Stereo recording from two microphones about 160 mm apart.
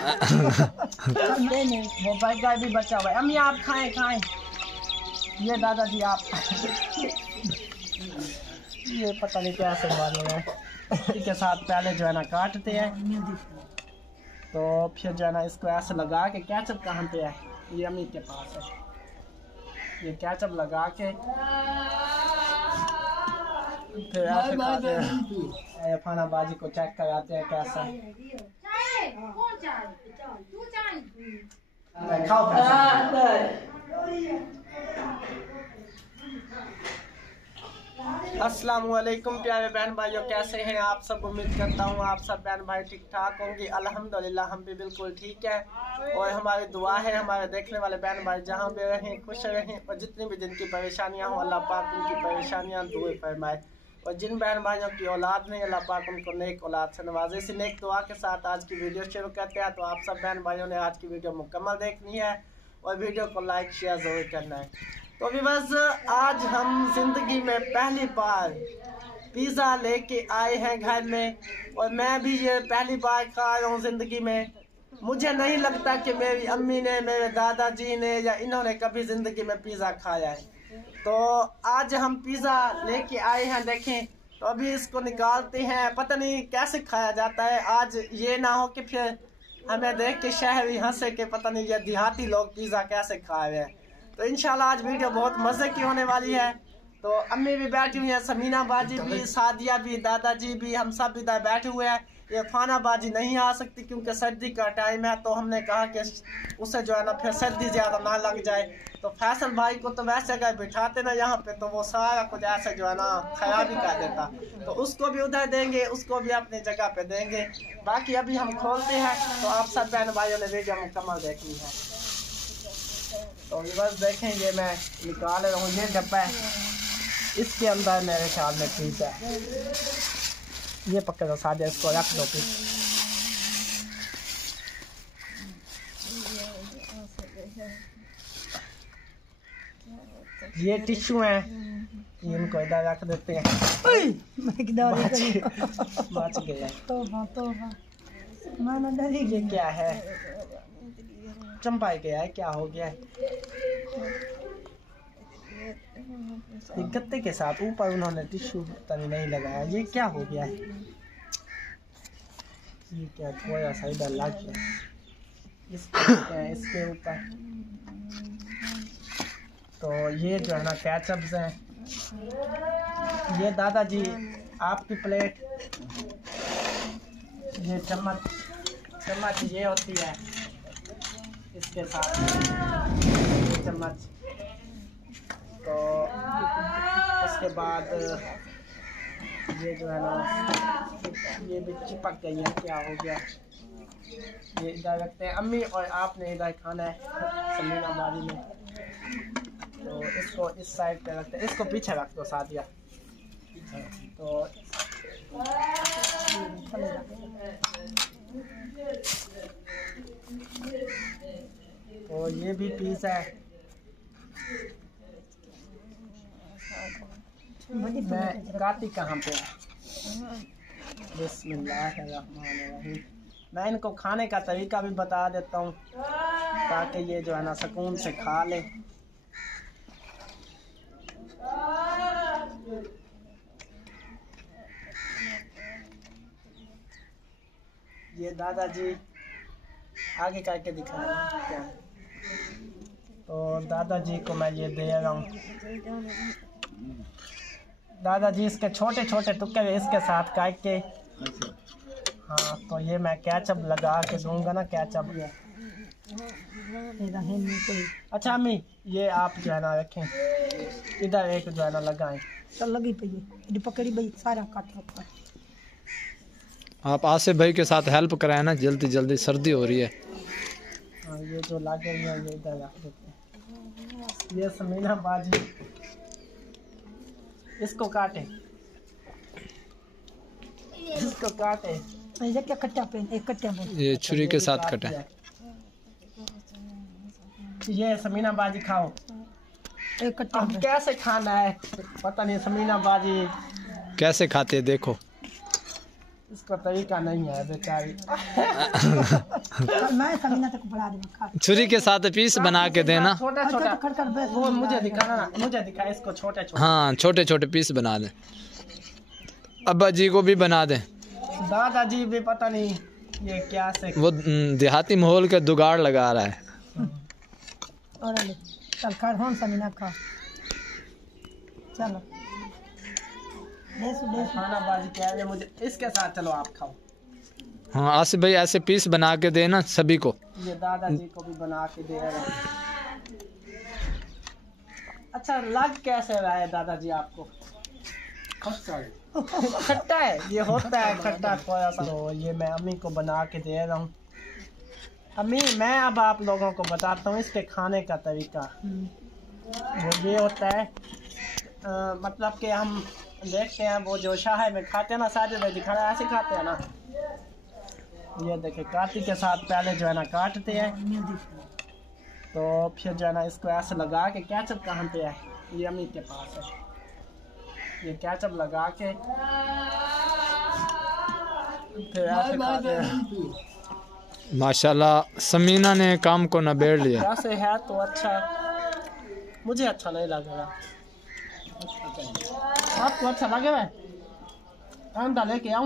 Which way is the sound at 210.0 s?
10° right (ahead or behind).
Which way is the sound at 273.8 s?
15° left (ahead or behind).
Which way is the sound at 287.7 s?
Centre (ahead or behind).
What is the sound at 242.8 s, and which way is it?
A man's voice, 5° left (ahead or behind).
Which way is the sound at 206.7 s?
15° right (ahead or behind).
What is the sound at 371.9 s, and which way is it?
Speech, centre (ahead or behind).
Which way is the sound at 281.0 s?
10° left (ahead or behind).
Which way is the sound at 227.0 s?
5° left (ahead or behind).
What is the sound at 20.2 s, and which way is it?
Speech, 10° left (ahead or behind).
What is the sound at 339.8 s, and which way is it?
Speech, 25° left (ahead or behind).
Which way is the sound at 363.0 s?
5° left (ahead or behind).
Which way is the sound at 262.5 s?
30° right (ahead or behind).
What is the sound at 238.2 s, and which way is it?
Speech, centre (ahead or behind).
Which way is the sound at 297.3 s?
10° left (ahead or behind).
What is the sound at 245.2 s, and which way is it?
Speech, 45° right (ahead or behind).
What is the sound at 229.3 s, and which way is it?
Crow, 60° right (ahead or behind).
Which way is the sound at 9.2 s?
5° left (ahead or behind).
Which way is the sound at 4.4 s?
40° right (ahead or behind).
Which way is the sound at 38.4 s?
10° left (ahead or behind).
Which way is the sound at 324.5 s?
5° right (ahead or behind).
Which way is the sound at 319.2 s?
25° right (ahead or behind).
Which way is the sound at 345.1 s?
5° left (ahead or behind).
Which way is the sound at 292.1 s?
35° left (ahead or behind).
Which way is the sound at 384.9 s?
Centre (ahead or behind).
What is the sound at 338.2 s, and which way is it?
Crow, centre (ahead or behind).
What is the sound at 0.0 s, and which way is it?
Speech, centre (ahead or behind).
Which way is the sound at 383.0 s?
Centre (ahead or behind).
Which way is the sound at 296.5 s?
20° left (ahead or behind).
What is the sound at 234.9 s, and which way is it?
Crow, 55° right (ahead or behind).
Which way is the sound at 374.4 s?
Centre (ahead or behind).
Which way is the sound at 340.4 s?
5° left (ahead or behind).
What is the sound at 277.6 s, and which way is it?
Speech, 10° left (ahead or behind).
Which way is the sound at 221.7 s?
15° left (ahead or behind).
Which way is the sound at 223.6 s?
10° left (ahead or behind).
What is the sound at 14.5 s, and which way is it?
Speech, 5° left (ahead or behind).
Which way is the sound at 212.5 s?
15° left (ahead or behind).